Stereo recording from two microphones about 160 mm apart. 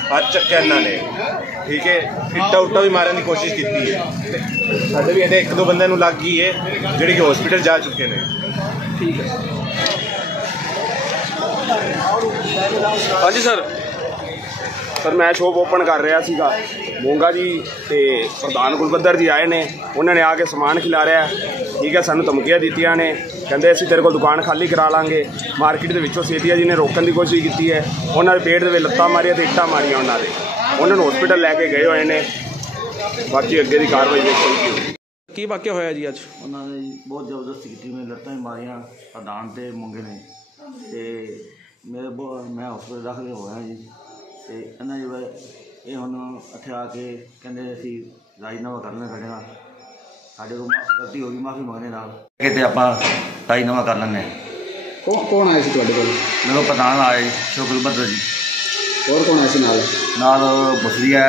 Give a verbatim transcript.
ਅੱਜ ਚੱਕਿਆ ਇਹਨਾਂ ਨੇ, ਠੀਕ ਹੈ। ਇੱਟਾਂ ਉੱਟਾਂ ਵੀ ਮਾਰਨ ਦੀ ਕੋਸ਼ਿਸ਼ ਕੀਤੀ ਹੈ। ਸਾਡੇ ਵੀ ਇਹਦੇ ਇੱਕ ਦੋ ਬੰਦਿਆਂ ਨੂੰ ਲੱਗ ਗਈ ਹੈ ਜਿਹੜੇ ਕਿ ਹਸਪੀਟਲ ਜਾ ਚੁੱਕੇ ਨੇ। ਠੀਕ ਹੈ। ਹਾਂਜੀ ਸਰ। ਸਰ ਮੈਂ ਸ਼ੋਪ ਓਪਨ ਕਰ ਰਿਹਾ ਸੀਗਾ, ਮੋਂਗਾ ਜੀ ਤੇ ਪ੍ਰਧਾਨ ਗੁਰਬੱਦਰ ਜੀ ਆਏ ਨੇ, ਉਹਨਾਂ ਨੇ ਆ ਕੇ ਸਮਾਨ ਖਿਲਾਰਿਆ, ਠੀਕ ਹੈ। ਸਾਨੂੰ ਧਮਕੀਆਂ ਦਿੱਤੀਆਂ ਨੇ, ਕਹਿੰਦੇ ਅਸੀਂ ਤੇਰੇ ਕੋਲ ਦੁਕਾਨ ਖਾਲੀ ਕਰਾ ਲਾਂਗੇ। ਮਾਰਕੀਟ ਦੇ ਵਿੱਚੋਂ ਸੇਠੀਆ ਜੀ ਨੇ ਰੋਕਣ ਦੀ ਕੋਸ਼ਿਸ਼ ਕੀਤੀ ਹੈ, ਉਹਨਾਂ ਦੇ ਪੇਟ ਦੇ ਵਿੱਚ ਲੱਤਾਂ ਮਾਰੀਆਂ ਤੇ ਇੱਟਾਂ ਮਾਰੀਆਂ ਉਹਨਾਂ ਦੇ, ਉਹਨਾਂ ਨੂੰ ਹਸਪੀਟਲ ਲੈ ਕੇ ਗਏ ਹੋਏ ਨੇ। ਬਾਕੀ ਅੱਗੇ ਦੀ ਕਾਰਵਾਈ ਵੇਖੋ। ਕੀ ਵਾਕਿਆ ਹੋਇਆ ਜੀ ਅੱਜ? ਉਹਨਾਂ ਨੇ ਬਹੁਤ ਜ਼ਬਰਦਸਤੀ ਕੀਤੀ, ਮੇਰੇ ਲੱਤਾਂ ਵੀ ਮਾਰੀਆਂ ਪ੍ਰਧਾਨ ਤੇ ਮੁੰਗੇ ਨੇ, ਤੇ ਮੇਰੇ ਬਹੁਤ ਮੈਂ ਹਸਪੀਟਲ ਦਾਖਲ ਹੋਇਆ ਜੀ। ਤੇ ਇਹਨਾਂ ਜੀ ਇਹ ਹੁਣ ਇੱਥੇ ਆ ਕੇ ਕਹਿੰਦੇ ਅਸੀਂ ਰਾਜੀਨਾਮਾ ਕਰਨਾ ਸਾਡੇ ਨਾਲ, ਸਾਡੇ ਕੋਲ ਗਲਤੀ ਹੋ ਗਈ, ਮਾਫੀ ਮੰਗਣੇ ਨਾਲ ਕਿਤੇ ਆਪਾਂ ਰਾਜੀਨਾਮਾ ਕਰ ਲੈਂਦੇ। ਕੌਣ ਕੌਣ ਆਇਆ ਸੀ ਤੁਹਾਡੇ ਕੋਲ? ਮੇਰੇ ਕੋਲ ਪ੍ਰਧਾਨ ਆਏ ਸ਼ੁਕਰ ਬੱਦਰ ਜੀ। ਹੋਰ ਕੌਣ ਆਇਆ ਸੀ ਨਾਲ? ਨਾਲ ਬਸਰੀ ਆਇਆ।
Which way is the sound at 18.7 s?
5° right (ahead or behind).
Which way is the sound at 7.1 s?
5° right (ahead or behind).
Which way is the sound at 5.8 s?
20° right (ahead or behind).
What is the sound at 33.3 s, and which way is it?
Speech, 10° right (ahead or behind).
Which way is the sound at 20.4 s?
15° right (ahead or behind).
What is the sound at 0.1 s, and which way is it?
A man's voice, 20° right (ahead or behind).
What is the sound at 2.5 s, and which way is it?
A man's voice, 25° right (ahead or behind).